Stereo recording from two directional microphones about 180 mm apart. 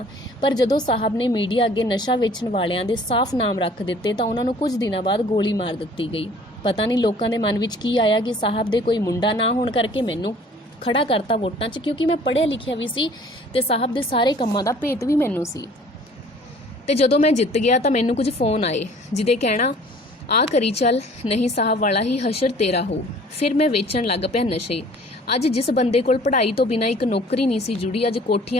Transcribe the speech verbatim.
ਪਰ ਜਦੋਂ ਸਾਹਿਬ ਨੇ ਮੀਡੀਆ ਅੱਗੇ ਨਸ਼ਾ ਵੇਚਣ ਵਾਲਿਆਂ ਦੇ ਸਾਫ਼ ਨਾਮ ਰੱਖ ਦਿੱਤੇ ਤਾਂ ਉਹਨਾਂ ਨੂੰ ਕੁਝ ਦਿਨਾਂ ਬਾਅਦ ਗੋਲੀ ਮਾਰ ਦਿੱਤੀ ਗਈ। ਪਤਾ ਨਹੀਂ ਲੋਕਾਂ ਦੇ ਮਨ ਵਿੱਚ ਕੀ ਆਇਆ ਕਿ ਸਾਹਿਬ ਦੇ ਕੋਈ ਮੁੰਡਾ ਨਾ ਹੋਣ ਕਰਕੇ ਮੈਨੂੰ ਖੜਾ ਕਰਤਾ ਵੋਟਾਂ 'ਚ, ਕਿਉਂਕਿ ਮੈਂ ਪੜ੍ਹਿਆ ਲਿਖਿਆ ਵੀ ਸੀ ਤੇ ਸਾਹਿਬ ਦੇ ਸਾਰੇ ਕੰਮਾਂ ਦਾ ਭੇਤ ਵੀ ਮੈਨੂੰ ਸੀ। ਤੇ ਜਦੋਂ ਮੈਂ ਜਿੱਤ ਗਿਆ ਤਾਂ ਮੈਨੂੰ ਕੁਝ ਫੋਨ ਆਏ ਜਿਹਦੇ ਕਹਿਣਾ ਆ ਕਰੀ ਚੱਲ, ਨਹੀਂ ਸਾਹਿਬ ਵਾਲਾ ਹੀ ਹਸ਼ਰ ਤੇਰਾ ਹੋ। ਫਿਰ ਮੈਂ ਵੇਚਣ ਲੱਗ ਪਿਆ ਨਸ਼ੇ। ਅੱਜ ਜਿਸ ਬੰਦੇ ਕੋਲ ਪੜ੍ਹਾਈ ਤੋਂ ਬਿਨਾਂ ਇੱਕ ਨੌਕਰੀ ਨਹੀਂ ਸੀ ਜੁੜੀ, ਅੱਜ ਕੋਠੀਆਂ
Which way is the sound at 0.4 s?
20° left (ahead or behind).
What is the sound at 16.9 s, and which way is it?
A woman's voice, 35° left (ahead or behind).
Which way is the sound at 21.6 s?
50° left (ahead or behind).